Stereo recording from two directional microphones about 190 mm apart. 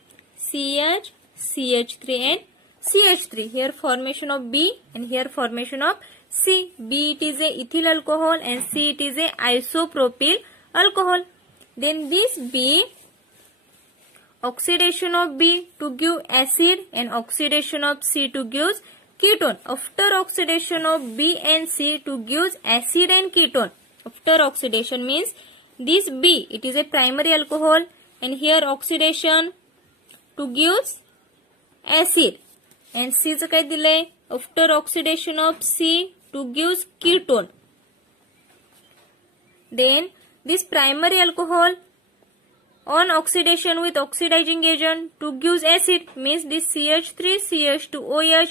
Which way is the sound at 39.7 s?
15° left (ahead or behind).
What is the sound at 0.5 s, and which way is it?
Speech, 30° left (ahead or behind).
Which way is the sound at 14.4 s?
10° left (ahead or behind).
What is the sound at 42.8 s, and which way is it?
A woman's voice, 10° left (ahead or behind).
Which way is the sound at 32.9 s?
15° left (ahead or behind).